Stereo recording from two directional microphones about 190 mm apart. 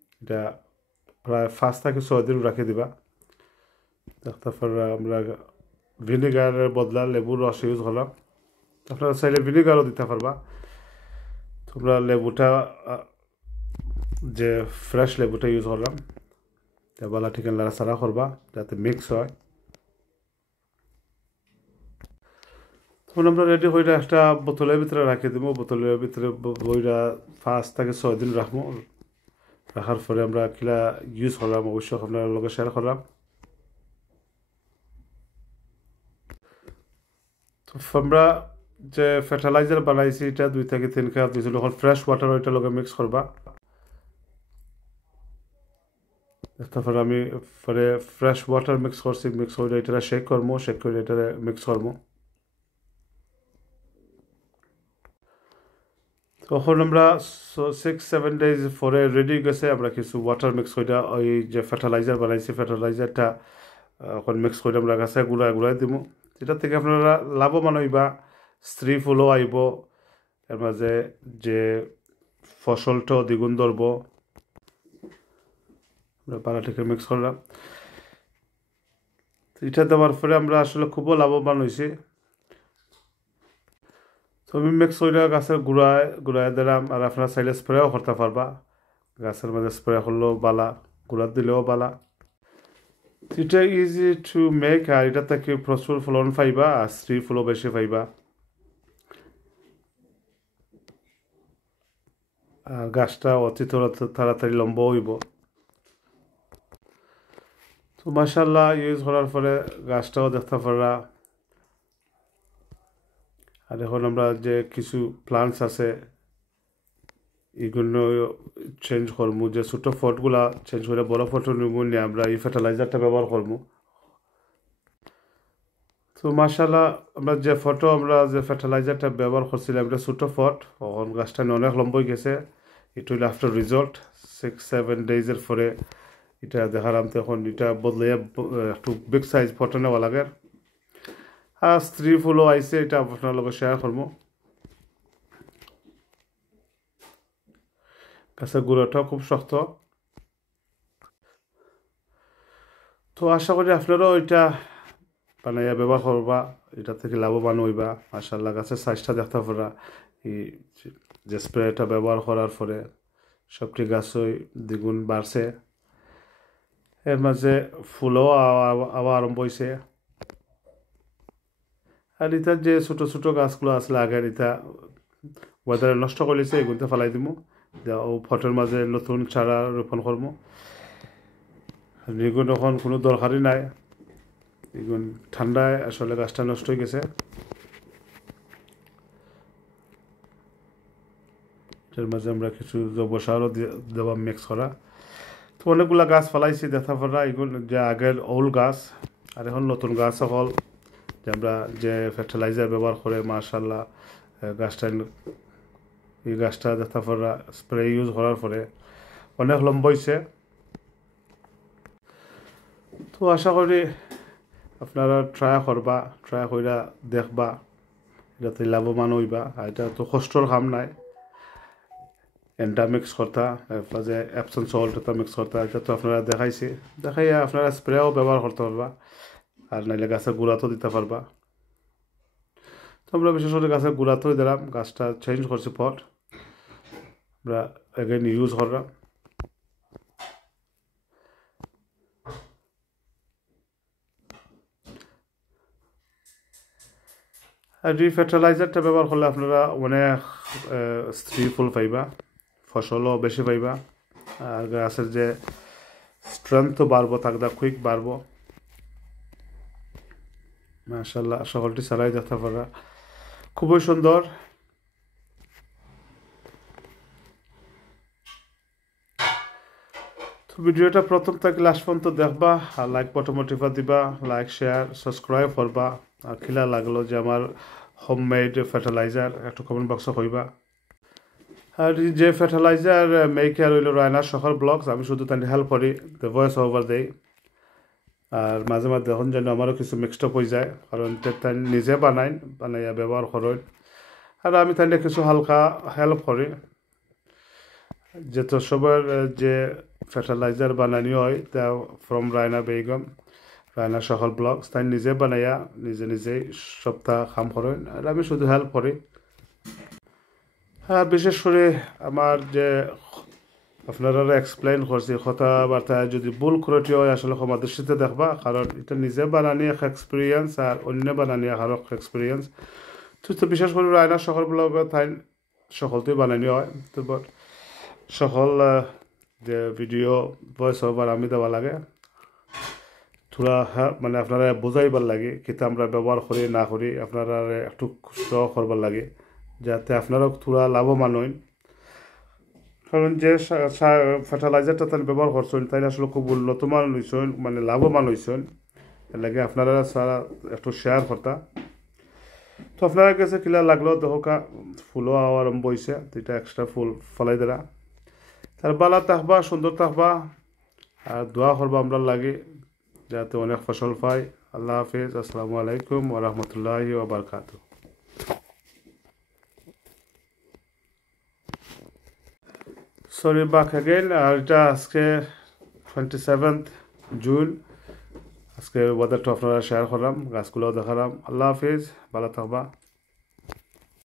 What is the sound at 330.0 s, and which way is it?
Speech, centre (ahead or behind).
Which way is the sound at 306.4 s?
5° right (ahead or behind).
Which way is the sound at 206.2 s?
Centre (ahead or behind).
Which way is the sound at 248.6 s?
Centre (ahead or behind).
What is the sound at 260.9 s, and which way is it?
Speech, centre (ahead or behind).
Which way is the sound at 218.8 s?
5° right (ahead or behind).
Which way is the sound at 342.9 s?
5° left (ahead or behind).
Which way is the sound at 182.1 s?
Centre (ahead or behind).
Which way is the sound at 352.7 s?
5° left (ahead or behind).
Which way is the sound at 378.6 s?
Centre (ahead or behind).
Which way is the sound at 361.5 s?
5° right (ahead or behind).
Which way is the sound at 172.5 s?
Centre (ahead or behind).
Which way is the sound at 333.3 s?
Centre (ahead or behind).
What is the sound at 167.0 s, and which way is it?
Speech, 5° right (ahead or behind).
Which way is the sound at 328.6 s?
45° left (ahead or behind).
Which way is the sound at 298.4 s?
5° right (ahead or behind).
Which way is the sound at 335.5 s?
Centre (ahead or behind).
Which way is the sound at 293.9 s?
5° right (ahead or behind).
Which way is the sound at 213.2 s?
5° right (ahead or behind).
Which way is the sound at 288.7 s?
Centre (ahead or behind).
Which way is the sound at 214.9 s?
Centre (ahead or behind).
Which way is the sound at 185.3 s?
Centre (ahead or behind).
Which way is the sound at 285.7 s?
Centre (ahead or behind).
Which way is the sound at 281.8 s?
5° right (ahead or behind).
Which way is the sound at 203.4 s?
5° left (ahead or behind).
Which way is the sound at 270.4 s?
Centre (ahead or behind).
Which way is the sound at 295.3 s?
5° right (ahead or behind).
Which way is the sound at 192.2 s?
Centre (ahead or behind).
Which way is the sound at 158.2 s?
Centre (ahead or behind).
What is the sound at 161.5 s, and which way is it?
Speech, centre (ahead or behind).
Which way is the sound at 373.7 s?
5° right (ahead or behind).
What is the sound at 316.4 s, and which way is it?
Speech, centre (ahead or behind).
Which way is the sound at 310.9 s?
5° right (ahead or behind).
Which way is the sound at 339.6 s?
Centre (ahead or behind).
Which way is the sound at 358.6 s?
Centre (ahead or behind).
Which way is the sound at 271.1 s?
Centre (ahead or behind).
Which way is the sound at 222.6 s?
Centre (ahead or behind).